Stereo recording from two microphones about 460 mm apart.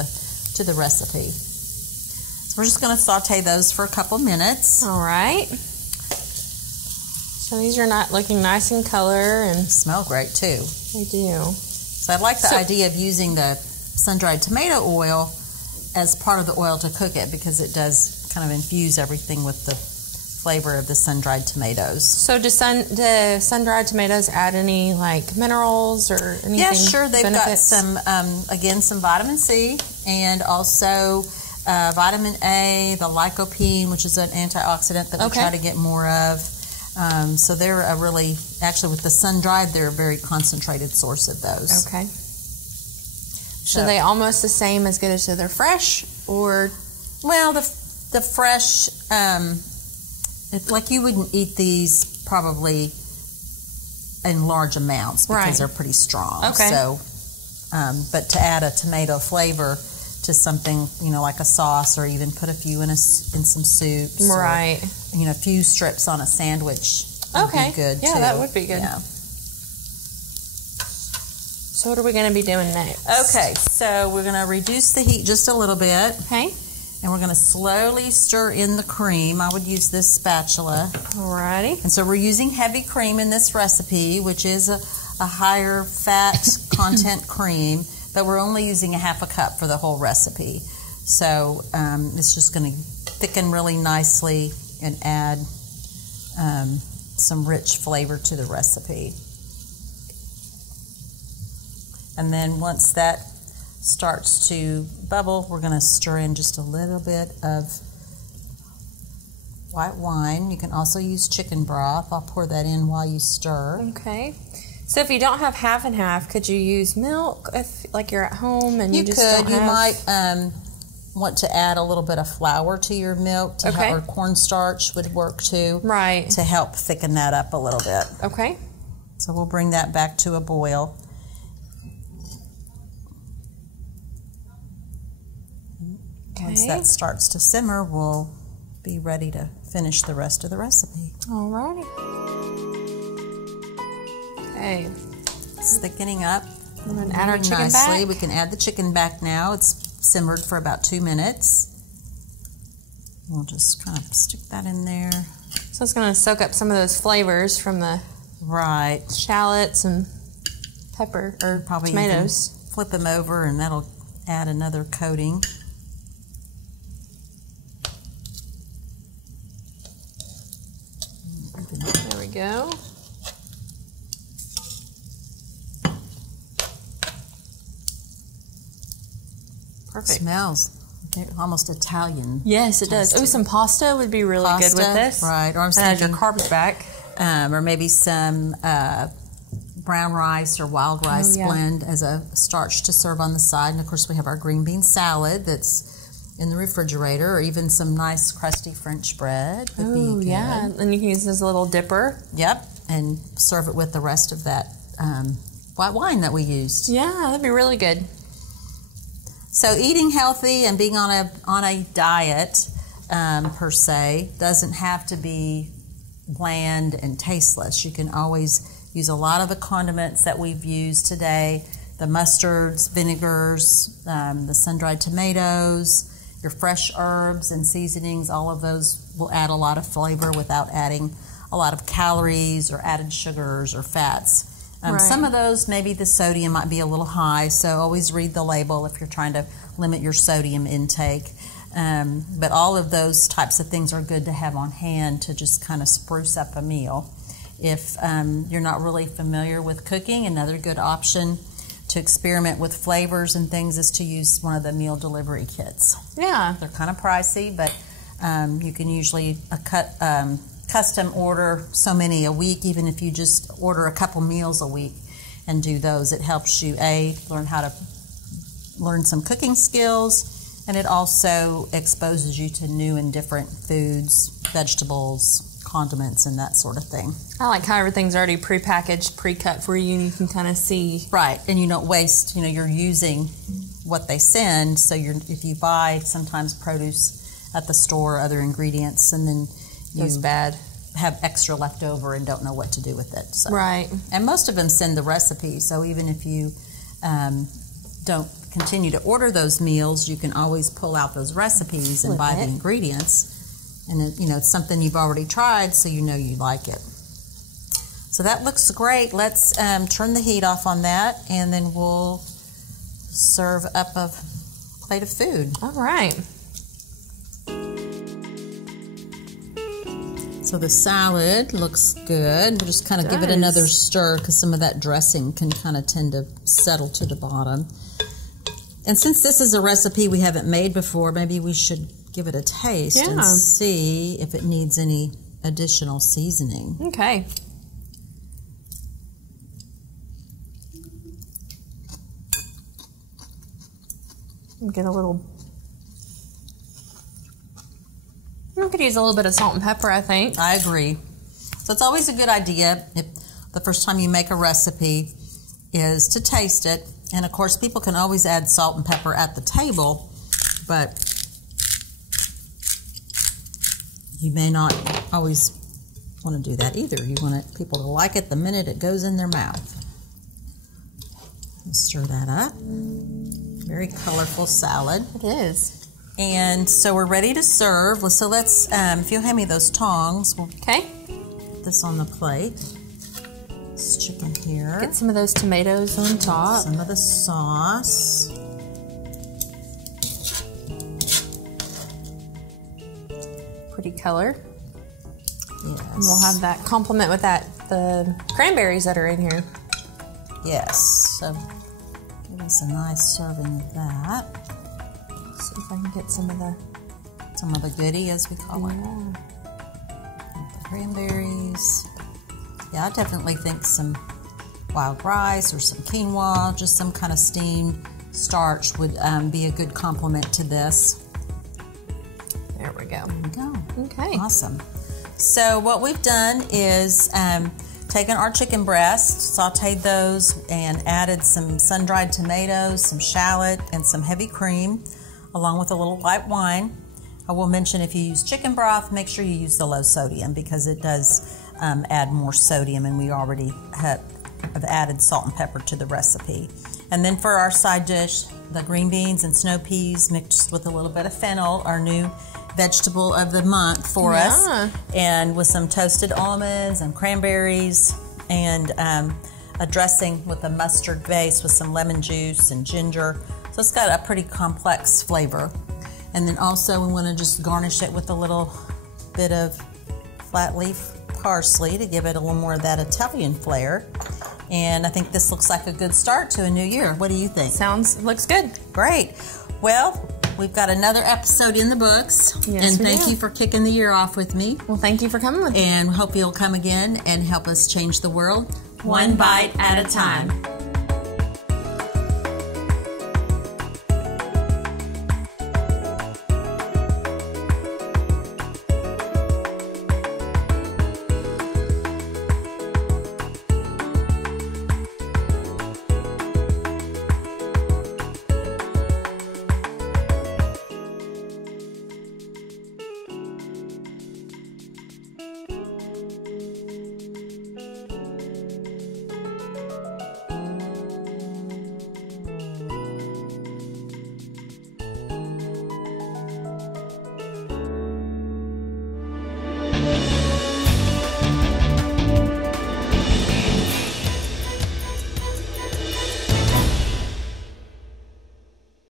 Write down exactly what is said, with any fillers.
to the recipe. So we're just going to saute those for a couple minutes. All right. So these are not looking nice in color and smell great too. They do. So I like the so, idea of using the sun-dried tomato oil as part of the oil to cook it, because it does kind of infuse everything with the flavor of the sun-dried tomatoes. So do sun do sun-dried tomatoes add any like minerals or anything? Yeah, sure. They've benefits? got some um, again some vitamin C and also uh, vitamin A, the lycopene, which is an antioxidant that we okay. try to get more of. Um, so they're a really actually with the sun-dried, they're a very concentrated source of those. Okay. So, so they almost the same as good as so they're fresh, or well the the fresh. Um, It's like you wouldn't eat these probably in large amounts because right. they're pretty strong. Okay. So, um, but to add a tomato flavor to something, you know, like a sauce, or even put a few in a, in some soups, right? Or, you know, a few strips on a sandwich. Would okay. be good. Yeah, too. That would be good. Yeah. So what are we going to be doing next? Okay, so we're going to reduce the heat just a little bit. Okay. And we're going to slowly stir in the cream. I would use this spatula. Alrighty. And so we're using heavy cream in this recipe, which is a, a higher fat content cream, but we're only using a half a cup for the whole recipe. So um, it's just going to thicken really nicely and add um, some rich flavor to the recipe. And then once that starts to bubble, we're going to stir in just a little bit of white wine. You can also use chicken broth. I'll pour that in while you stir. Okay. So if you don't have half and half, could you use milk if like you're at home and you, you just could. Don't have... You might um, want to add a little bit of flour to your milk, to okay. help, or cornstarch would work too. Right. To help thicken that up a little bit. Okay. So we'll bring that back to a boil. Once that starts to simmer, we'll be ready to finish the rest of the recipe. Alrighty. Okay. It's thickening up. I'm going to add our chicken nicely. back. We can add the chicken back now. It's simmered for about two minutes. We'll just kind of stick that in there. So it's going to soak up some of those flavors from the right shallots and pepper or Probably tomatoes. Flip them over, and that'll add another coating. There we go. Perfect. Smells almost Italian. Yes, it does. Oh, some pasta would be really pasta, good with this. Right. Or I'm saying your carbs back. Um, or maybe some uh, brown rice or wild rice oh, yeah. blend as a starch to serve on the side. And of course, we have our green bean salad that's in the refrigerator, or even some nice crusty French bread would Ooh, be good. Yeah, and you can use this as a little dipper. Yep, and serve it with the rest of that um, white wine that we used. Yeah, that'd be really good. So eating healthy and being on a on a diet um, per se doesn't have to be bland and tasteless. You can always use a lot of the condiments that we've used today: the mustards, vinegars, um, the sun-dried tomatoes, your fresh herbs and seasonings. All of those will add a lot of flavor without adding a lot of calories or added sugars or fats. Um, right. Some of those, maybe the sodium might be a little high, so always read the label if you're trying to limit your sodium intake. Um, but all of those types of things are good to have on hand to just kind of spruce up a meal. If um, you're not really familiar with cooking, another good option to experiment with flavors and things is to use one of the meal delivery kits. Yeah. They're kind of pricey, but um, you can usually a cut, um, custom order so many a week, even if you just order a couple meals a week and do those. It helps you, A, learn how to learn some cooking skills, and it also exposes you to new and different foods, vegetables, condiments, and that sort of thing. I like how everything's already pre-packaged, pre-cut for you, and you can kind of see. Right, and you don't waste, you know, you're using what they send. So you're, if you buy sometimes produce at the store, other ingredients, and then you goes bad. have extra left over and don't know what to do with it. So. Right. And most of them send the recipe, so even if you um, don't continue to order those meals, you can always pull out those recipes and buy the ingredients. And it, you know, it's something you've already tried, so you know you like it. So that looks great. Let's um, turn the heat off on that, and then we'll serve up a plate of food. All right. So the salad looks good. We'll just kind of give it another stir because some of that dressing can kind of tend to settle to the bottom. And since this is a recipe we haven't made before, maybe we should give it a taste yeah. and see if it needs any additional seasoning. Okay. Get a little... We could use a little bit of salt and pepper, I think. I agree. So it's always a good idea, if the first time you make a recipe, is to taste it. And of course, people can always add salt and pepper at the table, but you may not always want to do that either. You want people to like it the minute it goes in their mouth. Stir that up. Very colorful salad. It is. And so we're ready to serve. So let's, um, if you'll hand me those tongs, we'll okay. put this on the plate. This chicken here. Get some of those tomatoes on top. Some of the sauce. Pretty color. Yes. And we'll have that complement with that, the cranberries that are in here. Yes. So give us a nice serving of that. See if I can get some of the some of the goodie, as we call yeah. it. The cranberries. Yeah, I definitely think some wild rice or some quinoa, just some kind of steamed starch would um, be a good complement to this. There we go. There we go. Okay. Awesome. So what we've done is um, taken our chicken breasts, sauteed those, and added some sun-dried tomatoes, some shallot, and some heavy cream, along with a little white wine. I will mention, if you use chicken broth, make sure you use the low sodium, because it does um, add more sodium, and we already have, have added salt and pepper to the recipe. And then for our side dish, the green beans and snow peas mixed with a little bit of fennel, our new vegetable of the month for yeah. us, and with some toasted almonds and cranberries, and um, a dressing with a mustard base with some lemon juice and ginger. So it's got a pretty complex flavor. And then also we want to just garnish it with a little bit of flat leaf parsley to give it a little more of that Italian flair. And I think this looks like a good start to a new year. What do you think? Sounds, looks good. Great. Well, we've got another episode in the books. Yes, and thank do. you for kicking the year off with me. Well, thank you for coming with me. And hope you'll come again and help us change the world one bite at a time.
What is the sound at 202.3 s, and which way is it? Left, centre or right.
A woman's voice, left.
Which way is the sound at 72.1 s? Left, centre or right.
Right.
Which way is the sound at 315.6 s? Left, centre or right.
Right.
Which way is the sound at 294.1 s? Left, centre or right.
Left.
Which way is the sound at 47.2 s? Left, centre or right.
Left.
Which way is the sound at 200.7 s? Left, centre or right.
Right.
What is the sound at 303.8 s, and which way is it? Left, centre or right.
Speech, left.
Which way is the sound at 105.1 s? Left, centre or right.
Left.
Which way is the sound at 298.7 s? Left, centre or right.
Left.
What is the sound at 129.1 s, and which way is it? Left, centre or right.
A woman's voice, left.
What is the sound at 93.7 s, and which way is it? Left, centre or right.
A woman's voice, left.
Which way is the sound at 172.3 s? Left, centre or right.
Right.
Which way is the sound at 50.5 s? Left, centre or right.
Left.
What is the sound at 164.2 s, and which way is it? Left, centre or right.
A woman's voice, left.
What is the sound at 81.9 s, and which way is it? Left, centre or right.
A woman's voice, left.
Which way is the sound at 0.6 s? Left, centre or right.
Left.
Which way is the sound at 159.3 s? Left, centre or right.
Right.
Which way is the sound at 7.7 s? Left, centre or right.
Right.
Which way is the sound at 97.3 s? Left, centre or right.
Left.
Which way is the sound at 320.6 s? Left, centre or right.
Left.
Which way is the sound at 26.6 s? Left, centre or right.
Left.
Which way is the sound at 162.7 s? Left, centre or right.
Left.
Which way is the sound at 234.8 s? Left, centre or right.
Left.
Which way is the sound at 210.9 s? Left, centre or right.
Left.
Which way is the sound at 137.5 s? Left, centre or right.
Left.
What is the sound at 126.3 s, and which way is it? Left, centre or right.
Speech, left.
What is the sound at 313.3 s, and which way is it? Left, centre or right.
A woman's voice, left.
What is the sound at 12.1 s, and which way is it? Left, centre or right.
A woman's voice, left.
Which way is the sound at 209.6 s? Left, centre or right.
Left.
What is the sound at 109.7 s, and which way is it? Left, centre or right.
Speech, left.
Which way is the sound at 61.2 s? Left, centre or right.
Left.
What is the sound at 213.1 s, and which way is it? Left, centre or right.
A woman's voice, left.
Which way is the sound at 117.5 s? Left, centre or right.
Right.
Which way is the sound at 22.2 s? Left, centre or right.
Right.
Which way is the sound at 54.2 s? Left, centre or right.
Left.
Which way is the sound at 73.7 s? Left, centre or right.
Left.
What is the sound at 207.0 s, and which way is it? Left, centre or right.
A woman's voice, right.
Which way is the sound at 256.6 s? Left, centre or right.
Left.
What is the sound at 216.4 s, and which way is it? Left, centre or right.
A woman's voice, left.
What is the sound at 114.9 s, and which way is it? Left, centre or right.
A woman's voice, right.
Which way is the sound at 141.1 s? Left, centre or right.
Right.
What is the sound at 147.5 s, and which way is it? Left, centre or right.
A woman's voice, left.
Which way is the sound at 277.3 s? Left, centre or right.
Right.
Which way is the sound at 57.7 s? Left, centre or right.
Left.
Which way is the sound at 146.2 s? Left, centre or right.
Left.